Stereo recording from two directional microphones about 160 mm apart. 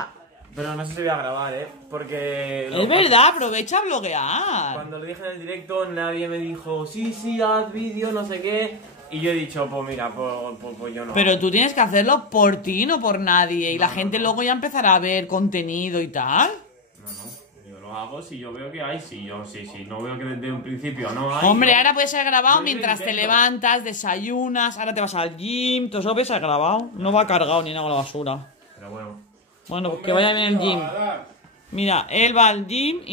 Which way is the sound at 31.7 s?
45° left (ahead or behind).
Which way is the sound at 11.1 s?
50° left (ahead or behind).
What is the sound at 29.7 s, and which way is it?
A man's voice, 35° left (ahead or behind).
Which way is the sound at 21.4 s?
55° left (ahead or behind).